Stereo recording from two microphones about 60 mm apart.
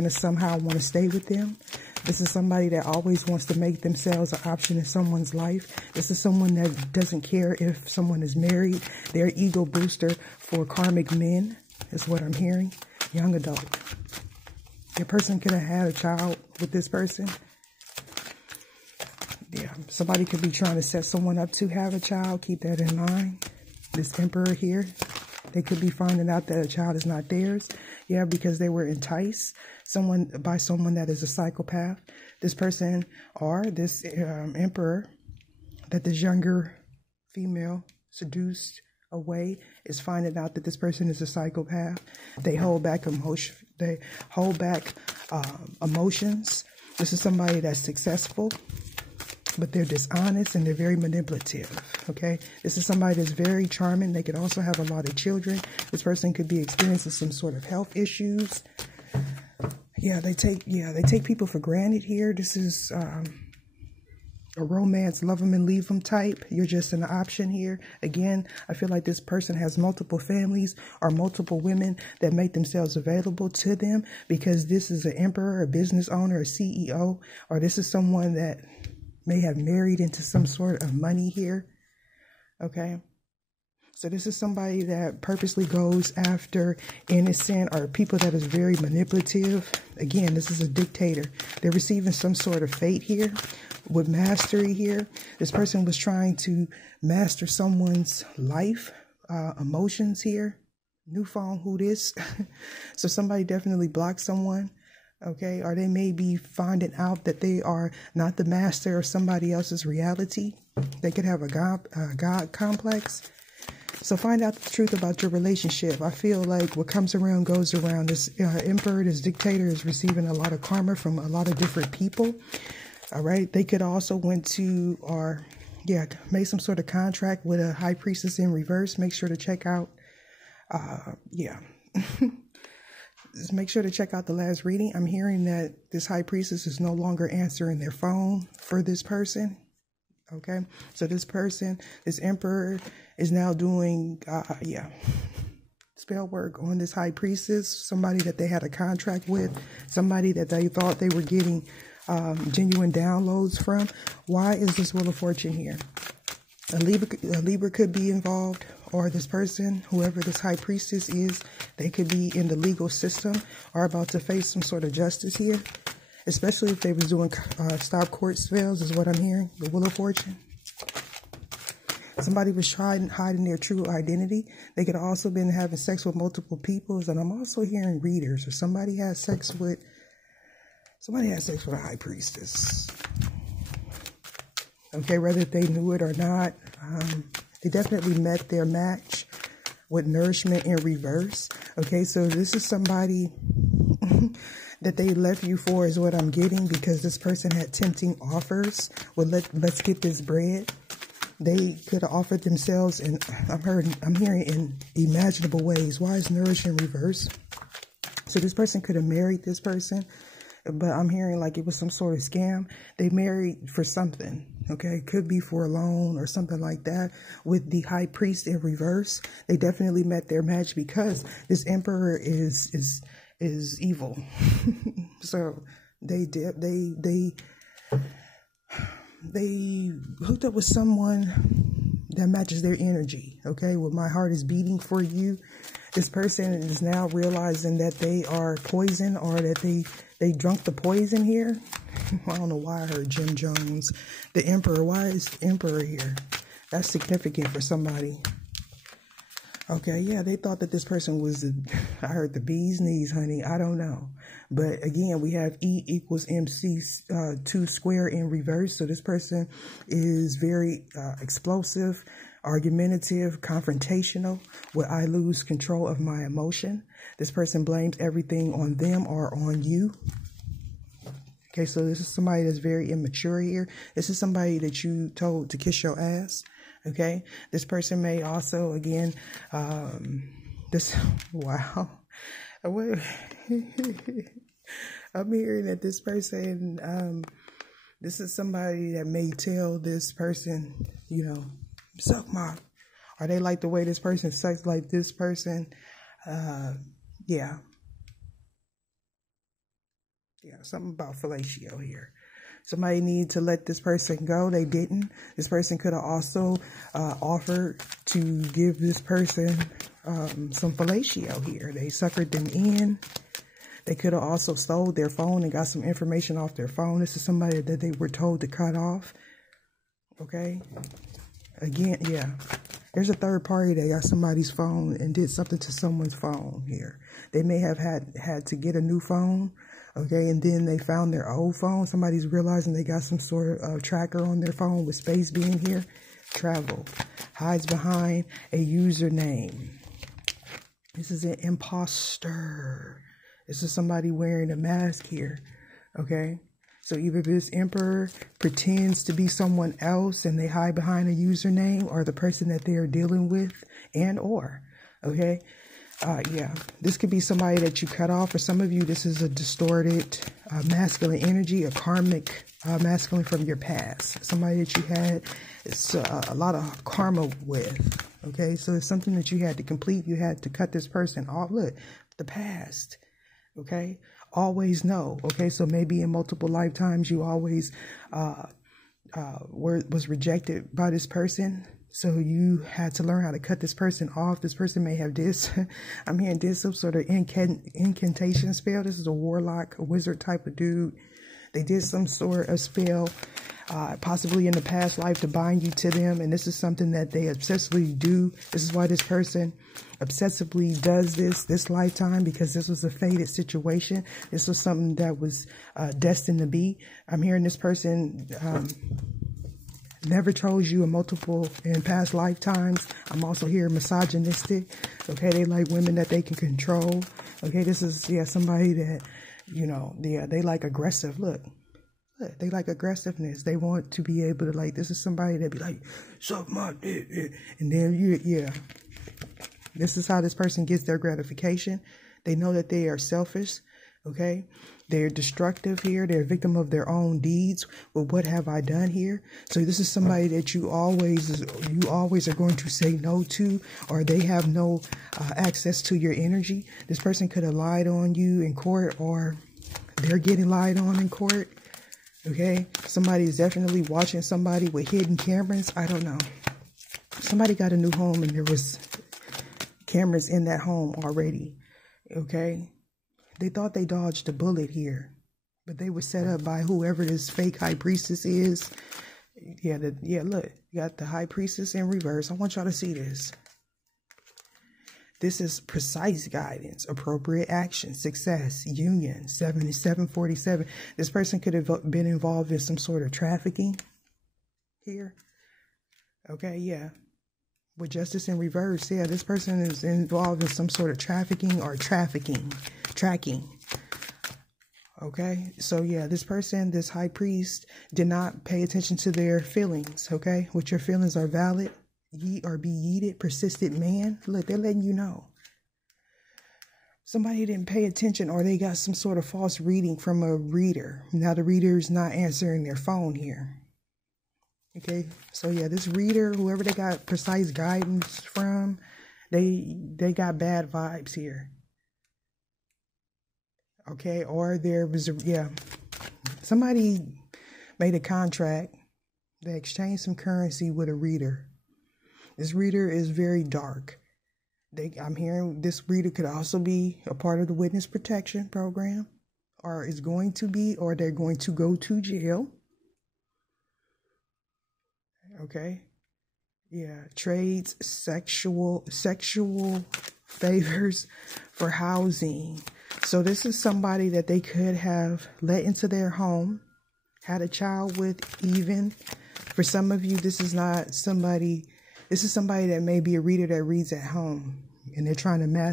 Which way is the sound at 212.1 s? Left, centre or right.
Left.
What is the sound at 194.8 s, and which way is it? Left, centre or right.
Speech, left.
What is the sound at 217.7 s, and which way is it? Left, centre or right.
Speech, left.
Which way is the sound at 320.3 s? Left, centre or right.
Left.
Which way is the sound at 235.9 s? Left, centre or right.
Left.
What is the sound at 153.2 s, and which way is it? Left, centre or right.
Speech, left.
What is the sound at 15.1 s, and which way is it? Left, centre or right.
Speech, left.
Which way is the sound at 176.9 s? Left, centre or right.
Left.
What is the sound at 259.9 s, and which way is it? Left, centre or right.
Speech, left.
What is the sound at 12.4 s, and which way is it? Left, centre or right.
Speech, left.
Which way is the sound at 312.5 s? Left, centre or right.
Left.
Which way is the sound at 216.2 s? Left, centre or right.
Left.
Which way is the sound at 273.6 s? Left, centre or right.
Centre.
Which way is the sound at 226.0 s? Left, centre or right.
Left.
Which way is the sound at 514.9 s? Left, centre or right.
Centre.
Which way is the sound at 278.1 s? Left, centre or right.
Left.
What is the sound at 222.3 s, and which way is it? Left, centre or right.
Speech, left.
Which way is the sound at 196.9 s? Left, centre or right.
Left.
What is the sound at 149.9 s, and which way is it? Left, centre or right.
Speech, left.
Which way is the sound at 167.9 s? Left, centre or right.
Left.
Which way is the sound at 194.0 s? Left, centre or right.
Left.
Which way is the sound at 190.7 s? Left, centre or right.
Left.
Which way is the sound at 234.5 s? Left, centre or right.
Left.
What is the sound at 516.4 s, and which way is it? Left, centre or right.
Speech, centre.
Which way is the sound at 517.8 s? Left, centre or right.
Centre.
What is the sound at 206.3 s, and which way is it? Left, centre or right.
Speech, left.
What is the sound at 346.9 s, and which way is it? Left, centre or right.
Speech, left.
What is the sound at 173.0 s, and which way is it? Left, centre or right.
Speech, left.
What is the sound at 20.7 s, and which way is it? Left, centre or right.
Speech, left.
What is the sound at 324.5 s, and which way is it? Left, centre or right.
Speech, left.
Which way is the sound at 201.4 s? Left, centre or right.
Left.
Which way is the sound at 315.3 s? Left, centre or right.
Left.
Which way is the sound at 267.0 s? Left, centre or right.
Left.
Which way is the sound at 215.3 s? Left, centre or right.
Left.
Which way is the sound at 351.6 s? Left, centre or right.
Left.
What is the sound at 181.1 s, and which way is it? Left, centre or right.
Speech, left.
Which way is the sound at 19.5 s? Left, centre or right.
Centre.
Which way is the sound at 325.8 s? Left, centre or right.
Left.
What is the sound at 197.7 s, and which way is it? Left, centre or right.
Speech, left.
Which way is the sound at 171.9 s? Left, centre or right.
Left.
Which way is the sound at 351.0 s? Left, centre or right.
Centre.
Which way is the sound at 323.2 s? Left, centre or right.
Left.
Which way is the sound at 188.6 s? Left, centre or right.
Left.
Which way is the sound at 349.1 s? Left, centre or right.
Centre.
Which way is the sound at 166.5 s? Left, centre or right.
Left.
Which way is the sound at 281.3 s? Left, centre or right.
Left.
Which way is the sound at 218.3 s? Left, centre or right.
Left.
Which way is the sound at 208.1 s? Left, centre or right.
Left.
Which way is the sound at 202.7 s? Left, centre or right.
Left.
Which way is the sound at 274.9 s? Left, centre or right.
Centre.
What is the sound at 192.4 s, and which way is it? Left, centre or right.
Speech, left.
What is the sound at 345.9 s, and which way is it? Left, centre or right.
Speech, left.